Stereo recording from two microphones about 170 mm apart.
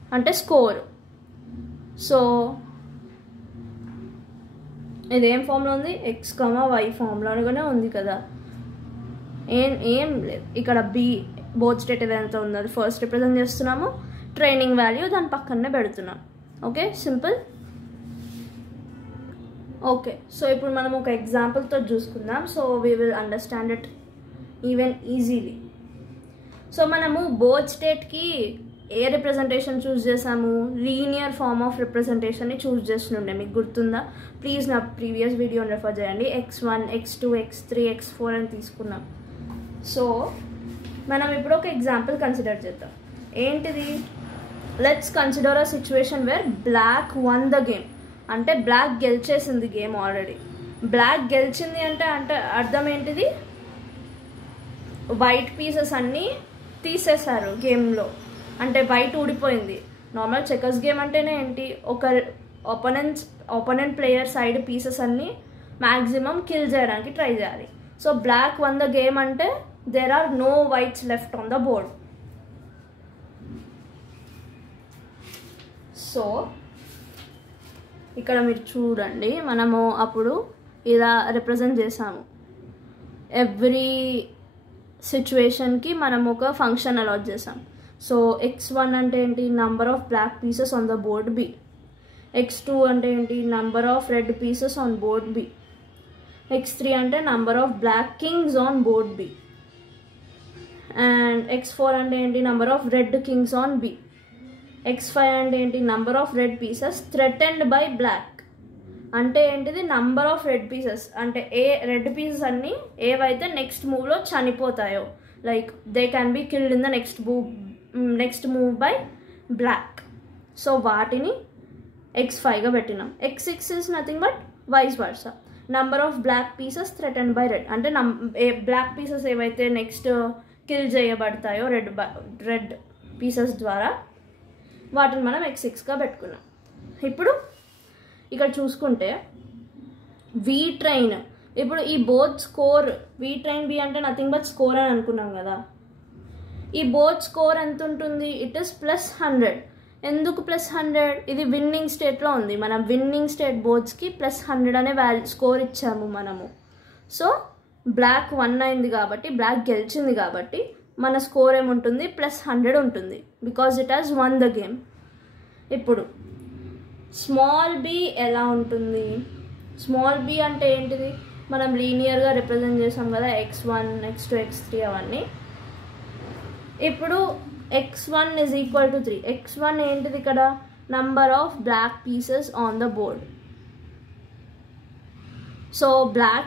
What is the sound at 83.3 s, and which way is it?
A woman's voice, 20° right (ahead or behind).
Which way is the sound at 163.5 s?
15° right (ahead or behind).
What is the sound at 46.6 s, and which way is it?
A woman's voice, 20° right (ahead or behind).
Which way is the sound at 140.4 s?
25° right (ahead or behind).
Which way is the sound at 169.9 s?
25° right (ahead or behind).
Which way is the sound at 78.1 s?
15° right (ahead or behind).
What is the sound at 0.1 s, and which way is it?
A woman's voice, 20° right (ahead or behind).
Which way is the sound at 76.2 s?
20° right (ahead or behind).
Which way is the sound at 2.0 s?
20° right (ahead or behind).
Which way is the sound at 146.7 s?
30° right (ahead or behind).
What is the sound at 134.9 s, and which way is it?
A woman's voice, 25° right (ahead or behind).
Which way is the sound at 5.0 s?
25° right (ahead or behind).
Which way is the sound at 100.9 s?
25° right (ahead or behind).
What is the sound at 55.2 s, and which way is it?
A woman's voice, 15° right (ahead or behind).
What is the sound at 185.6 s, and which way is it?
A woman's voice, 20° right (ahead or behind).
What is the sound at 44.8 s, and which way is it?
A woman's voice, 20° right (ahead or behind).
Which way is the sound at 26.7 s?
15° right (ahead or behind).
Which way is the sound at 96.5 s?
25° right (ahead or behind).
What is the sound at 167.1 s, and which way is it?
A woman's voice, 30° right (ahead or behind).